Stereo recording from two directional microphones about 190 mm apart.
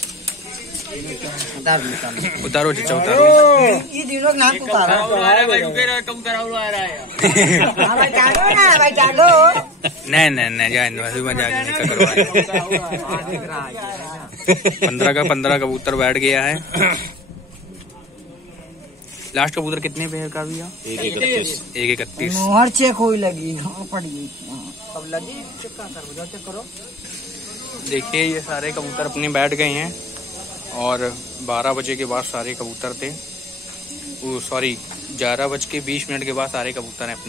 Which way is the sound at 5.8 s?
Centre (ahead or behind).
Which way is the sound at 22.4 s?
15° right (ahead or behind).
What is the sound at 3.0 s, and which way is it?
Speech, 35° left (ahead or behind).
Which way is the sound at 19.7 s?
10° right (ahead or behind).